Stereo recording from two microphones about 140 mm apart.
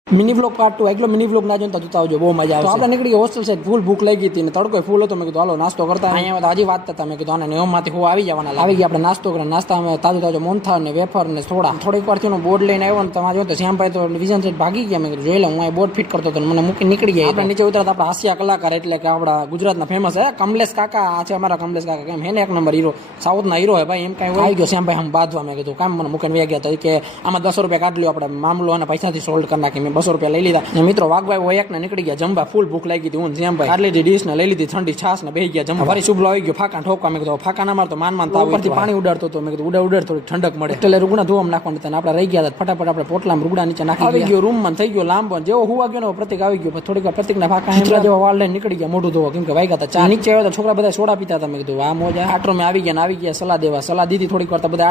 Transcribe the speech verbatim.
Mini vlog part two એકલો mini vlog ના જોઈને તો આવજો, બહુ મજા આવે. તો આપણે નીકળી હોસ્ટેલ છે, ફૂલ ભૂખ લાગી હતી ને તડકો ફૂલ હતો. મેં કીધું હાલો નાસ્તો કરતા. અહીંયા હજી વાત હતા, મેં કીધું આને નિયમમાંથી હું આવી જવાના. આવી ગયા આપણે નાસ્તો કરીને. નાસ્તા અમે તાજો તાજો મોનથાર ને વેફર ને સોડા. થોડીક વાર થયું બોર્ડ લઈને આવ્યો ને તમારે જો તો શ્યામભાઈ તો વિઝન સેટ ભાગી ગયા. મેં કીધું જોઈ લઉં, હું અહીં બોર્ડ ફિટ કરતો હતો મને મૂકી નીકળી ગયા. આપણે નીચે ઉતરતા આપણા હાસ્ય કલાકાર એટલે કે આપણા ગુજરાતના ફેમસ હે કમલેશ કાકા. આ છે અમારા કમલેશ કાકા, કેમ હે ને એક નંબર હીરો, સાઉથના હીરો હે ભાઈ. એમ કઈ આવી ગયો શ્યામભાઈ આમ બાંધવા. મેં કીધું કામ મને મૂકીને વ્યા ગયા કે આમાં દસો રૂપિયા કાઢ લ્યો, આપણે મામલો અને પૈસાથી સોલ્વ કરી નાખી. મેં બસો રૂપિયા લઈ લીધા. મિત્રો વાઘભાઈ એક ને નીકળી ગયા જમવા. ફૂલ ભૂખ લાગી હતી. હું શ્યામભાઈ આટલી ડીશ ને લઈ લીધી, ઠંડી છાસ ને બેસી ગયા જમવા. ફરી શુભલો આવી ગયો ફાકા ઠોકવા. મેં કીધું ફાકા ના મારતો માન માનતા ઉપરથી પાણી ઉડાડતો હતો. મેં કીધું ઉડા ઉડાડ થોડી ઠંડક મળે. એટલે રૂગણા ધોવામાં નાખવાનું હતા. આપણે રહી ગયા હતા, ફટાફટ આપણે પોટલામાં રૂગડા નીચે નાખી આવી ગયો. રૂમમાં થઈ ગયો લાંબો, જેવો હુવા ગયો ને પ્રતિક આવી ગયો. થોડીક પ્રતિકના ફાકા જેવા વાળ લઈને નીકળી ગયા મોઢું ધોવા, કેમ કે વાગ્યા હતા. ચા નીચે આવ્યા છોકરા બધા સોડા પીતા હતા. મેં કીધું આ મોજા આટરો મેં આવી ગયા ને આવી ગયા સલાહ દેવા. સલાહ દીધી થોડીક વાર બધા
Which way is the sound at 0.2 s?
45° right (ahead or behind).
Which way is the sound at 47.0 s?
50° right (ahead or behind).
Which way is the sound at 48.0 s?
40° right (ahead or behind).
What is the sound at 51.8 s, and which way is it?
Speech, 50° right (ahead or behind).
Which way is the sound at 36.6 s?
40° right (ahead or behind).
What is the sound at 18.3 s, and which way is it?
Speech, 40° right (ahead or behind).